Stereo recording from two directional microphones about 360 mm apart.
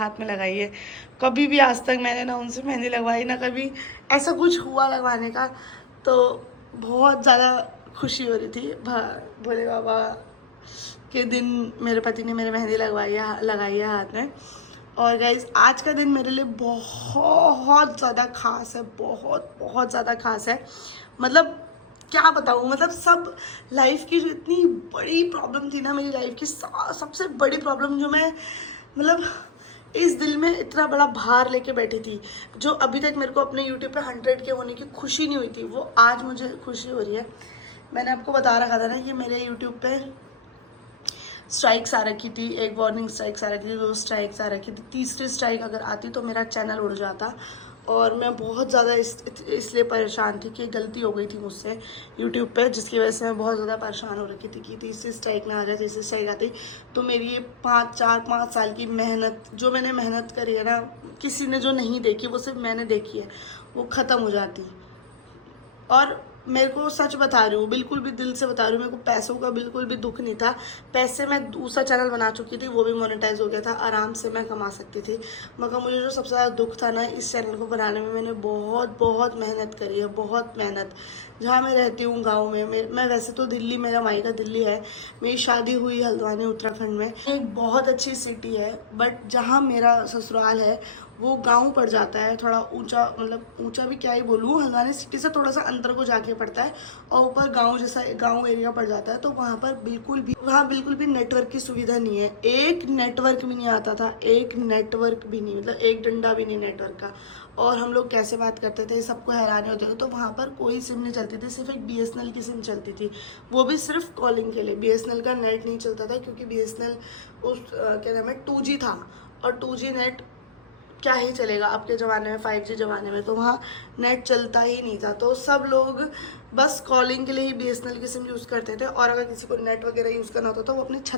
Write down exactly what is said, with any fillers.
हाथ में लगाई है। कभी भी आज तक मैंने ना उनसे मेहंदी लगवाई, ना कभी ऐसा कुछ हुआ लगवाने का। तो बहुत ज़्यादा खुशी हो रही थी भोले बाबा के दिन मेरे पति ने मेरे मेहंदी लगवाई है लगाई है हाथ में। और गाइज आज का दिन मेरे लिए बहुत ज़्यादा ख़ास है, बहुत बहुत ज़्यादा ख़ास है। मतलब क्या बताऊँ, मतलब सब लाइफ की जो इतनी बड़ी प्रॉब्लम थी ना, मेरी लाइफ की सबसे बड़ी प्रॉब्लम जो मैं मतलब इस दिल में इतना बड़ा भार लेके बैठी थी, जो अभी तक मेरे को अपने यूट्यूब पे हंड्रेड के होने की खुशी नहीं हुई थी, वो आज मुझे खुशी हो रही है। मैंने आपको बता रखा था ना कि मेरे यूट्यूब पे स्ट्राइक्स आ रखी थी, एक वार्निंग स्ट्राइक्स आ रखी थी, दो स्ट्राइक्स आ रखी थी, तीसरी स्ट्राइक अगर आती तो मेरा चैनल उड़ जाता। और मैं बहुत ज़्यादा इस इसलिए परेशान थी कि गलती हो गई थी मुझसे यूट्यूब पे, जिसकी वजह से मैं बहुत ज़्यादा परेशान हो रखी थी कि तीसरी स्ट्राइक ना आ जाए, तीसरी स्ट्राइक आती तो मेरी ये पाँच चार पाँच साल की मेहनत, जो मैंने मेहनत करी है ना, किसी ने जो नहीं देखी वो सिर्फ मैंने देखी है, वो ख़त्म हो जाती। और मेरे को सच बता रही हूँ, बिल्कुल भी दिल से बता रही हूँ, मेरे को पैसों का बिल्कुल भी दुख नहीं था। पैसे मैं दूसरा चैनल बना चुकी थी, वो भी मोनेटाइज हो गया था, आराम से मैं कमा सकती थी। मगर मुझे जो सबसे ज़्यादा दुख था ना, इस चैनल को बनाने में मैंने बहुत बहुत मेहनत करी है, बहुत मेहनत। जहाँ मैं रहती हूँ गाँव में, मैं वैसे तो दिल्ली, मेरा मायका दिल्ली है, मेरी शादी हुई हल्द्वानी उत्तराखंड में, एक बहुत अच्छी सिटी है, बट जहाँ मेरा ससुराल है वो गांव पड़ जाता है, थोड़ा ऊंचा, मतलब ऊंचा भी क्या ही बोलूँ, हल्द्वानी सिटी से थोड़ा सा अंदर को जाके पड़ता है और ऊपर गांव जैसा गांव एरिया पड़ जाता है। तो वहाँ पर बिल्कुल भी वहाँ बिल्कुल भी नेटवर्क की सुविधा नहीं है, एक नेटवर्क भी नहीं आता था, एक नेटवर्क भी नहीं, मतलब एक डंडा भी नहीं नेटवर्क का। और हम लोग कैसे बात करते थे, सबको हैरानी होते थे। तो वहाँ पर कोई सिम नहीं चलती थी, सिर्फ एक बी एस एन एल की सिम चलती थी, वो भी सिर्फ कॉलिंग के लिए। बी एस एन एल का नेट नहीं चलता था, क्योंकि बी एस एन एल उस क्या नाम है टू जी था, और टू जी नेट क्या ही चलेगा आपके ज़माने में, फाइव जी ज़माने में, तो वहाँ नेट चलता ही नहीं था। तो सब लोग बस कॉलिंग के लिए ही बी एस एन एल की सिम यूज़ करते थे, और अगर किसी को नेट वगैरह यूज़ करना होता था तो वो अपने छत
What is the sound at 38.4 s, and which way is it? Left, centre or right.
A woman's voice, centre.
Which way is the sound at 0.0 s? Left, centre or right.
Centre.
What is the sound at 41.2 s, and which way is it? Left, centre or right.
A woman's voice, centre.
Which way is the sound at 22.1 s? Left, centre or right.
Centre.